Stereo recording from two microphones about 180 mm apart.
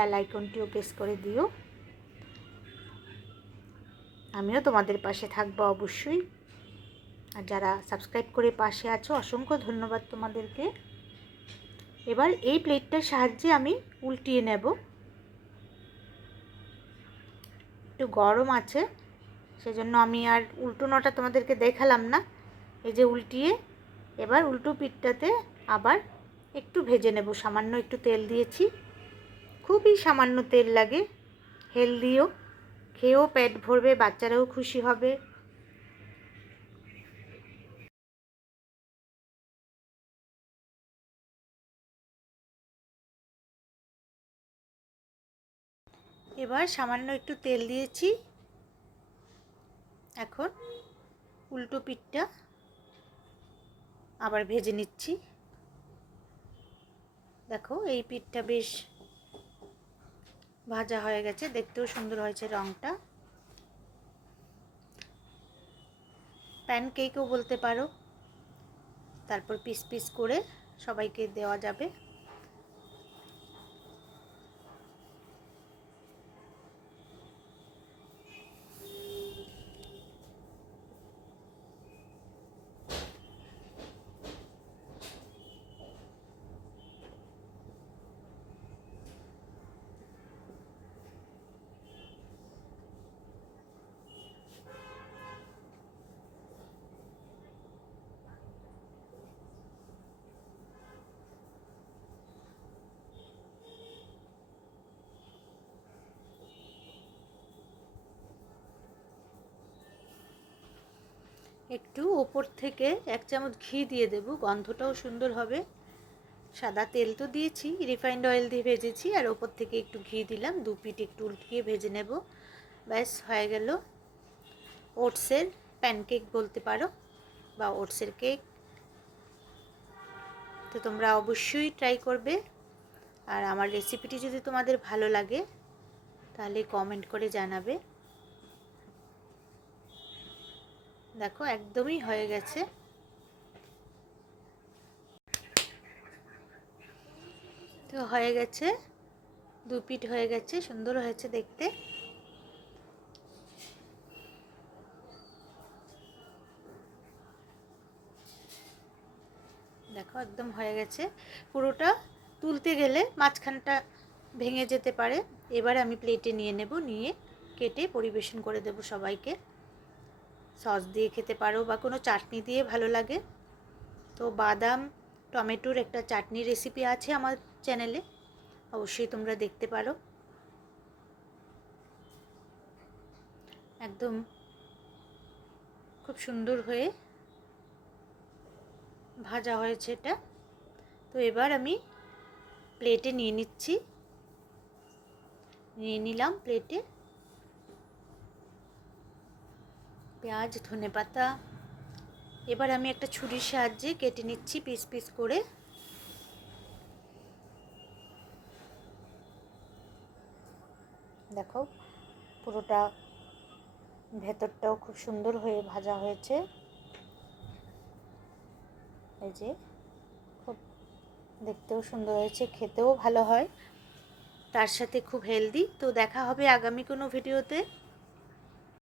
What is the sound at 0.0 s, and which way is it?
A woman's voice, 5° left (ahead or behind).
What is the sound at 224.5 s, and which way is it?
A woman's voice, centre (ahead or behind).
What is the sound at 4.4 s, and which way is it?
A woman's voice, centre (ahead or behind).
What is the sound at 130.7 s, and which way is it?
A woman's voice, centre (ahead or behind).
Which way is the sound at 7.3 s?
5° left (ahead or behind).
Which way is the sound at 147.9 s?
Centre (ahead or behind).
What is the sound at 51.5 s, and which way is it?
Speech, 5° left (ahead or behind).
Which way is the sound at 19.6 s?
Centre (ahead or behind).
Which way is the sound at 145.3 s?
50° right (ahead or behind).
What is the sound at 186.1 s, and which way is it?
A woman's voice, centre (ahead or behind).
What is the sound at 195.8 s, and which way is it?
A woman's voice, centre (ahead or behind).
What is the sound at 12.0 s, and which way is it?
A woman's voice, 5° left (ahead or behind).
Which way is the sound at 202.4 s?
Centre (ahead or behind).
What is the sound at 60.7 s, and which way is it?
Speech, 5° left (ahead or behind).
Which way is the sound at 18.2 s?
Centre (ahead or behind).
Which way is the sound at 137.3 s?
Centre (ahead or behind).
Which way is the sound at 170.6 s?
Centre (ahead or behind).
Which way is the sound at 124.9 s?
Centre (ahead or behind).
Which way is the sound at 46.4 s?
5° left (ahead or behind).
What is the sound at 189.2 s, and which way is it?
A woman's voice, centre (ahead or behind).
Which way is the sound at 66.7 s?
Centre (ahead or behind).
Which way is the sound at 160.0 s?
Centre (ahead or behind).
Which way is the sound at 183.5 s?
Centre (ahead or behind).